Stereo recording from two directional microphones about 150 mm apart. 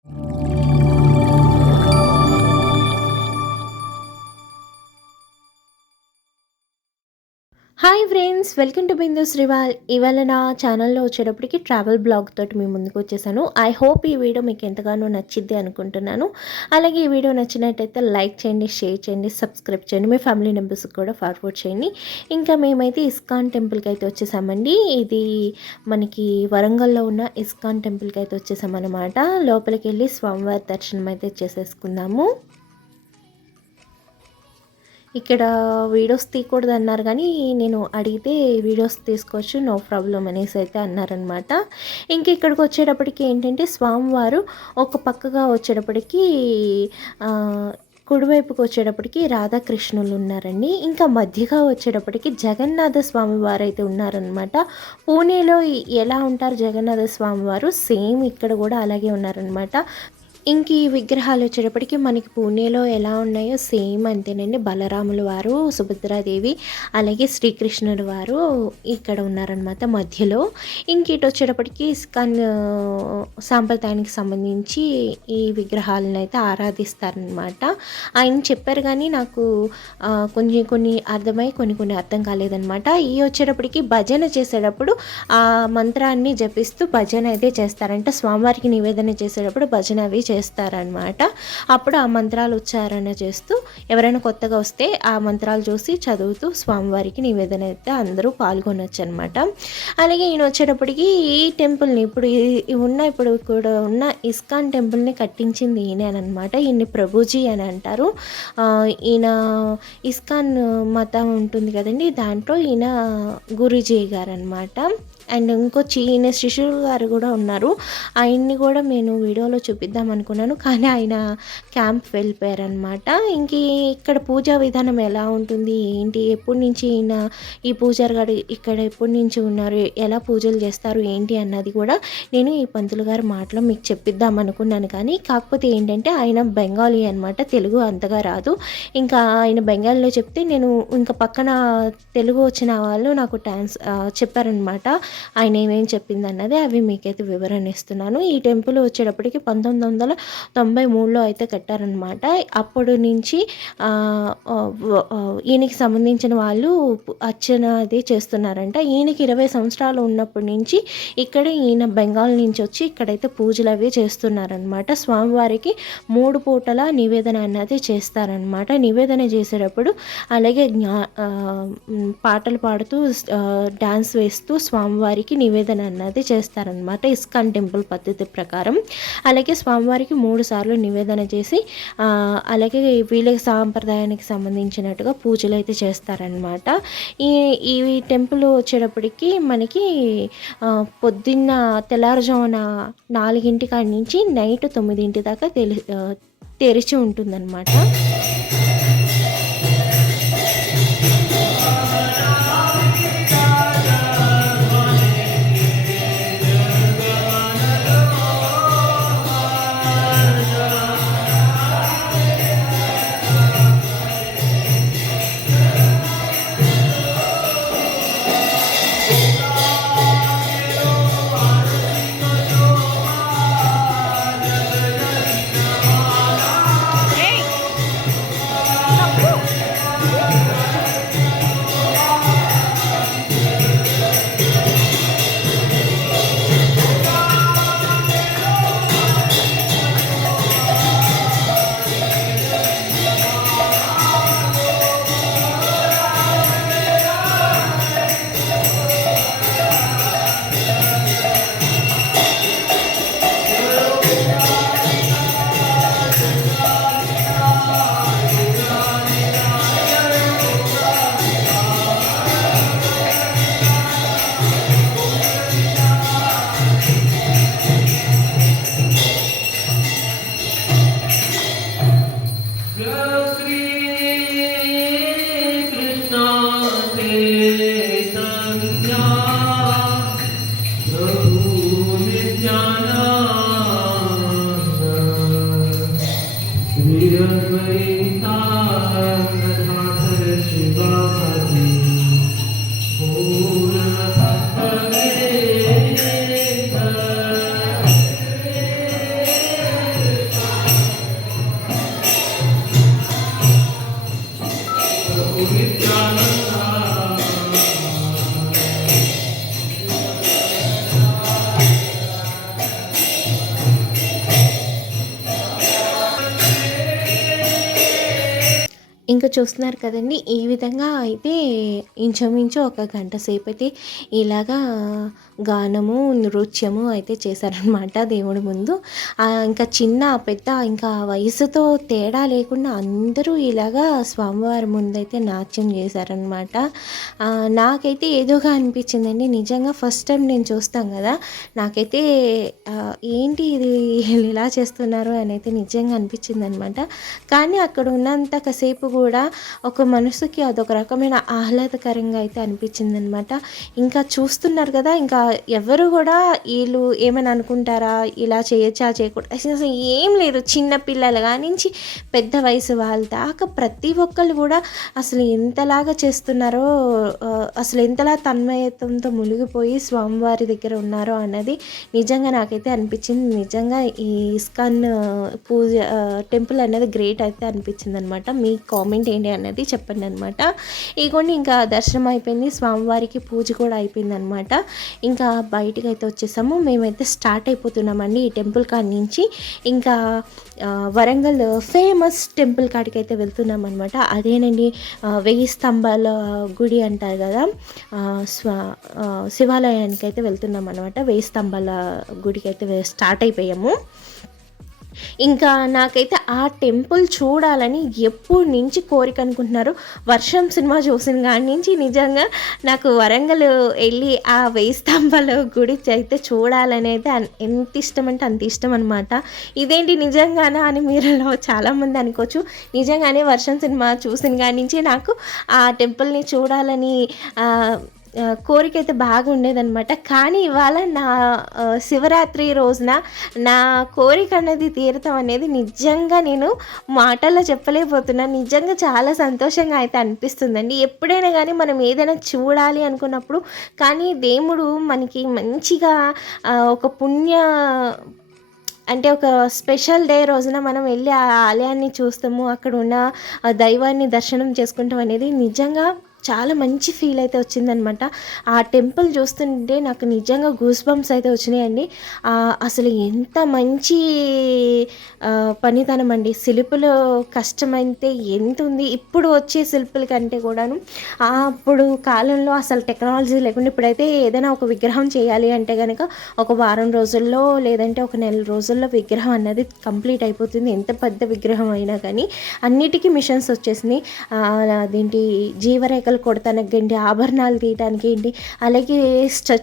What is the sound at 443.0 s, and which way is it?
A woman's voice, 25° left (ahead or behind).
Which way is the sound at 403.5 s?
20° left (ahead or behind).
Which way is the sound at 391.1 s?
20° left (ahead or behind).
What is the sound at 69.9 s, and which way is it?
A woman's voice, 25° left (ahead or behind).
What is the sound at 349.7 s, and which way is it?
Speech, 25° left (ahead or behind).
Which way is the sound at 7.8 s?
35° left (ahead or behind).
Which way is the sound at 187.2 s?
35° left (ahead or behind).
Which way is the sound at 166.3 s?
35° left (ahead or behind).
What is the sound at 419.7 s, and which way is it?
A woman's voice, 25° left (ahead or behind).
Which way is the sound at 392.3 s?
40° left (ahead or behind).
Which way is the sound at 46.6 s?
25° left (ahead or behind).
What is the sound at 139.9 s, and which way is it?
A woman's voice, 30° left (ahead or behind).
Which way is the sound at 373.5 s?
25° left (ahead or behind).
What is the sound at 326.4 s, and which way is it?
A woman's voice, 25° left (ahead or behind).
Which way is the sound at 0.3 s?
5° left (ahead or behind).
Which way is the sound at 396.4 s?
30° left (ahead or behind).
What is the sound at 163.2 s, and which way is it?
Speech, 35° left (ahead or behind).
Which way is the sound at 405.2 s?
30° left (ahead or behind).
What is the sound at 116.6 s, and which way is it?
A woman's voice, 40° left (ahead or behind).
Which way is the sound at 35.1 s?
25° left (ahead or behind).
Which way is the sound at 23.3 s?
30° left (ahead or behind).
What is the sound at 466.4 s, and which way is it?
A woman's voice, 25° left (ahead or behind).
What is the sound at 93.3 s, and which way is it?
A woman's voice, 30° left (ahead or behind).